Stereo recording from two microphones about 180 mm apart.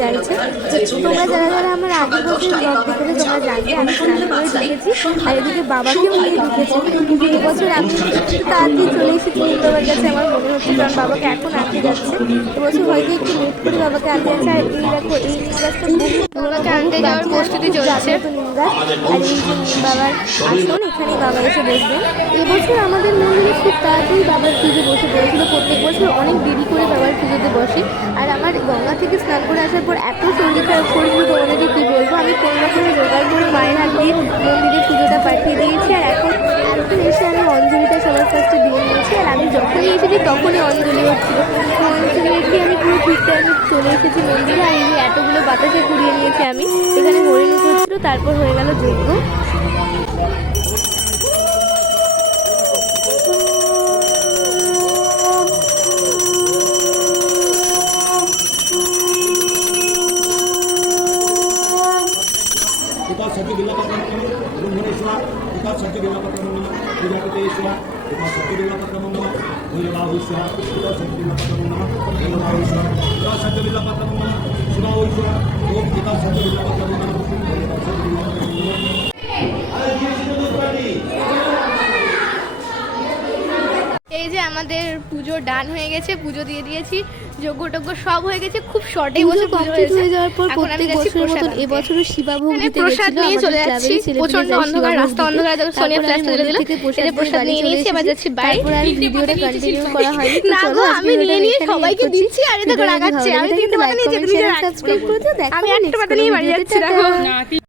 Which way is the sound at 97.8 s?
5° left (ahead or behind).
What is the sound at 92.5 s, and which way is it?
A woman's voice, 5° left (ahead or behind).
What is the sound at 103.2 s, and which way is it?
A woman's voice, 15° left (ahead or behind).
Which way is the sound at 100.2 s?
10° left (ahead or behind).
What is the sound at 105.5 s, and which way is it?
A woman's voice, 15° left (ahead or behind).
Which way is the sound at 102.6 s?
5° left (ahead or behind).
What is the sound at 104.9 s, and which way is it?
A woman's voice, 20° right (ahead or behind).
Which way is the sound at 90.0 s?
25° right (ahead or behind).